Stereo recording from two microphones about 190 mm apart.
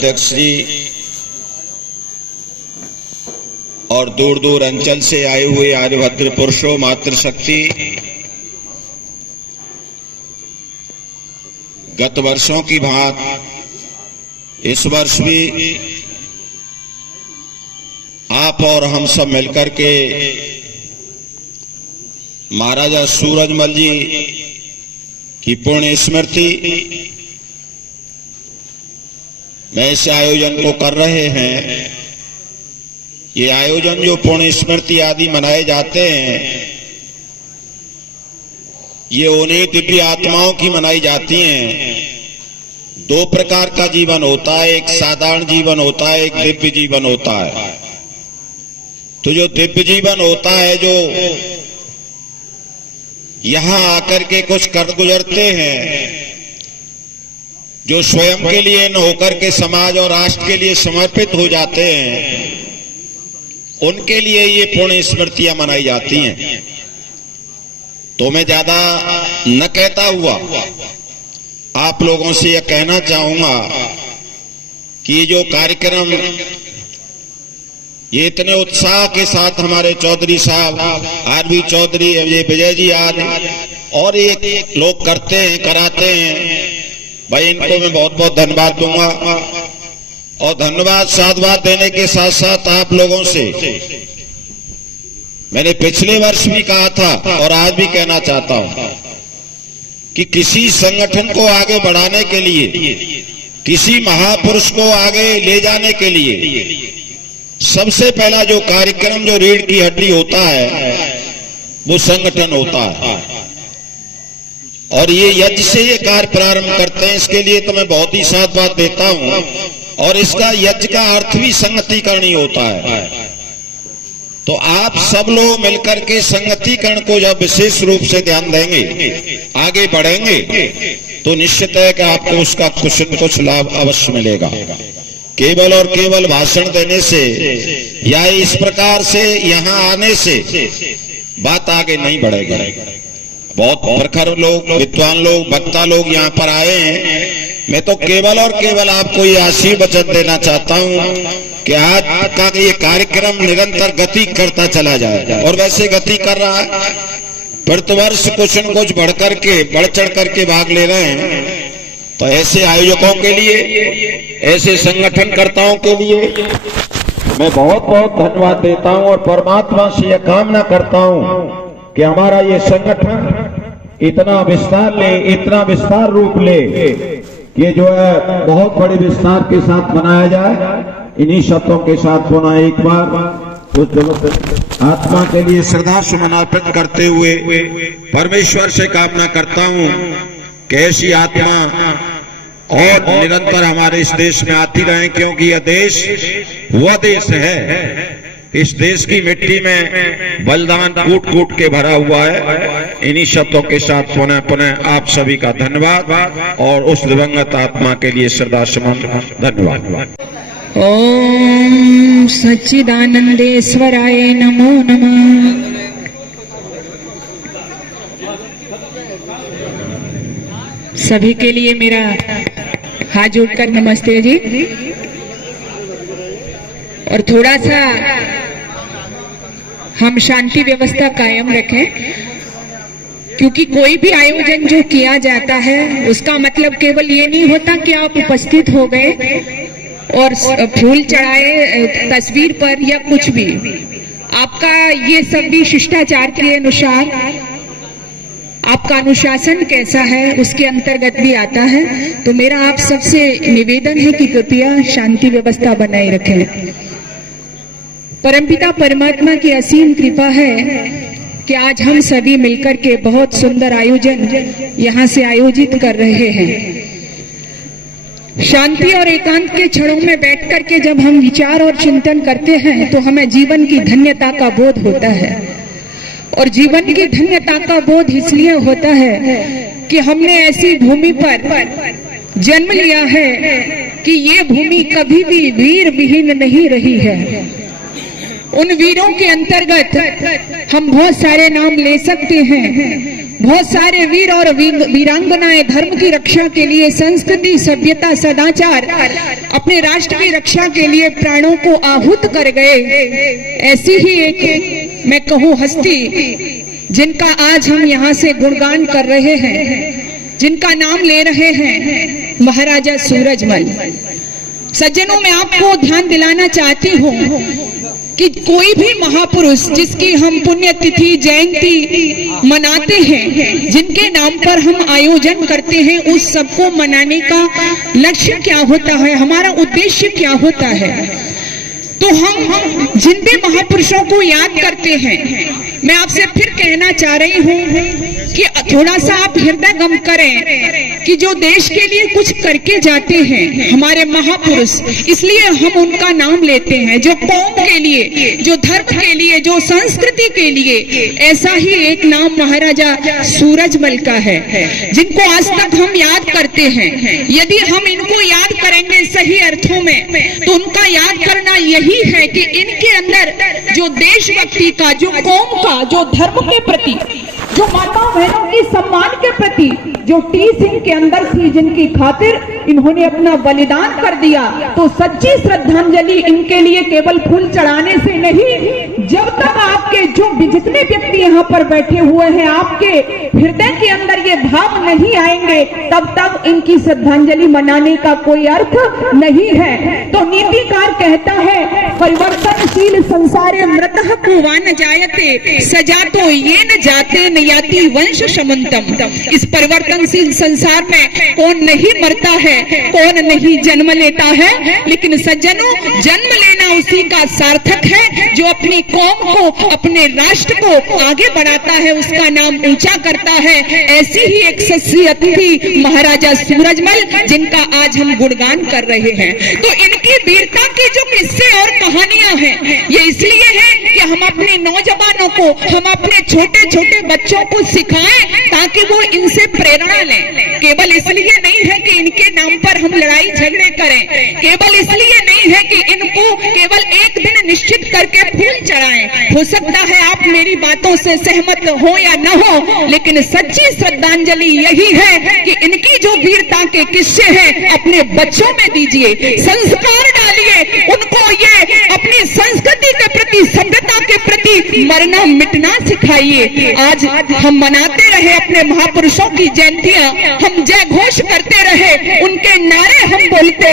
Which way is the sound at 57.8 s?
60° right (ahead or behind).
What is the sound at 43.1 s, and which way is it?
Mantra, 60° right (ahead or behind).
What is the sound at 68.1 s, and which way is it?
A man's voice, 55° right (ahead or behind).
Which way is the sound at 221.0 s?
65° right (ahead or behind).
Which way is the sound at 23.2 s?
55° right (ahead or behind).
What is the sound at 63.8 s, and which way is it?
A man's voice, 55° right (ahead or behind).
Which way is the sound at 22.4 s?
55° right (ahead or behind).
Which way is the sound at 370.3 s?
5° left (ahead or behind).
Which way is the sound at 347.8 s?
55° right (ahead or behind).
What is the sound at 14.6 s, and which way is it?
A man's voice, 55° right (ahead or behind).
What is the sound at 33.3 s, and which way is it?
A man's voice, 50° right (ahead or behind).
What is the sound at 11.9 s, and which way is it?
A man's voice, 60° right (ahead or behind).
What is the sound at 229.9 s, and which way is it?
A man's voice, 65° right (ahead or behind).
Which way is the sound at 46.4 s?
55° right (ahead or behind).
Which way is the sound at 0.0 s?
55° right (ahead or behind).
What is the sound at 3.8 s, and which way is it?
A man's voice, 60° right (ahead or behind).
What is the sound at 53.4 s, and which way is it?
A man's voice, 55° right (ahead or behind).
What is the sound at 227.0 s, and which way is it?
A man's voice, 65° right (ahead or behind).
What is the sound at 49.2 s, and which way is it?
A man's voice, 55° right (ahead or behind).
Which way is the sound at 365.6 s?
40° right (ahead or behind).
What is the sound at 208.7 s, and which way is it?
A man's voice, 70° right (ahead or behind).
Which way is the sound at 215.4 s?
45° right (ahead or behind).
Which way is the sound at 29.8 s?
60° right (ahead or behind).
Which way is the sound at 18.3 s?
55° right (ahead or behind).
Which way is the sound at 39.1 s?
55° right (ahead or behind).